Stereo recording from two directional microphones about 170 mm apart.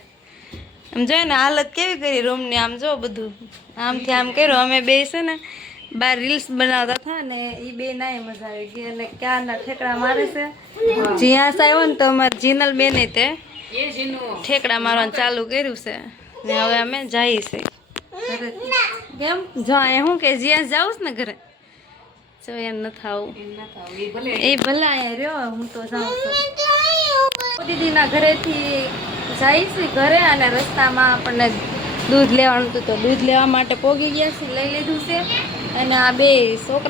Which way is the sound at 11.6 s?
25° left (ahead or behind).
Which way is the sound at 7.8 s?
10° right (ahead or behind).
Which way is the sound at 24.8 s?
40° right (ahead or behind).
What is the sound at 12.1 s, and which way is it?
Speech, 15° left (ahead or behind).